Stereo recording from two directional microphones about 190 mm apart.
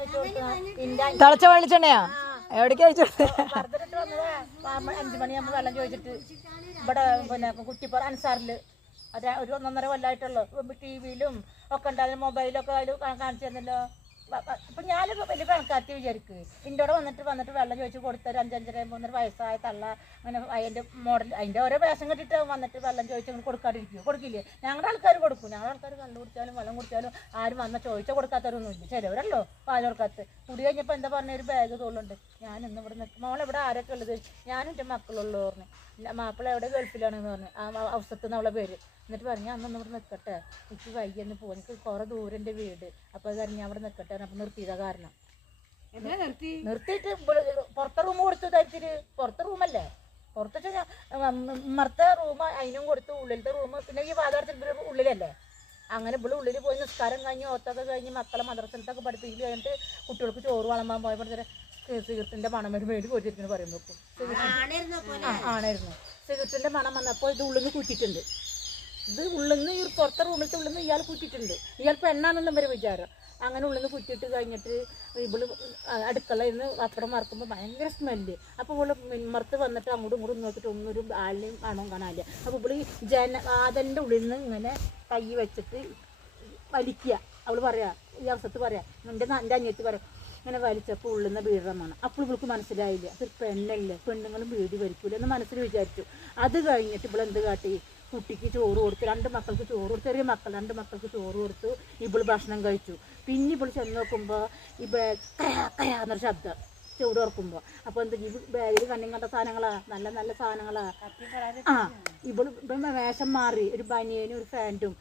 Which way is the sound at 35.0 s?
20° right (ahead or behind).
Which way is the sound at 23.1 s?
10° right (ahead or behind).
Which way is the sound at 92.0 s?
15° right (ahead or behind).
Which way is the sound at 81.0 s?
15° right (ahead or behind).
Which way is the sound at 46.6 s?
10° right (ahead or behind).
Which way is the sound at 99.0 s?
10° right (ahead or behind).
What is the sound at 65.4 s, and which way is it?
Speech, 5° right (ahead or behind).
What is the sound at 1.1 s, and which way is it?
Speech, 20° right (ahead or behind).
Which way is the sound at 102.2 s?
10° right (ahead or behind).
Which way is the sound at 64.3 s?
45° right (ahead or behind).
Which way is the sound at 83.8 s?
15° right (ahead or behind).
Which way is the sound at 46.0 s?
50° right (ahead or behind).